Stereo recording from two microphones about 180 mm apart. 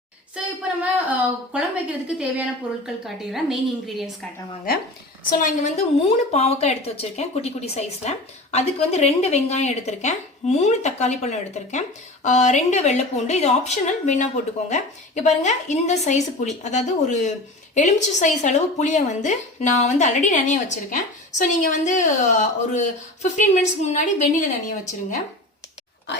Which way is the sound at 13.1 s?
40° left (ahead or behind).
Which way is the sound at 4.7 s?
55° left (ahead or behind).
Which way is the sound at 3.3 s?
Centre (ahead or behind).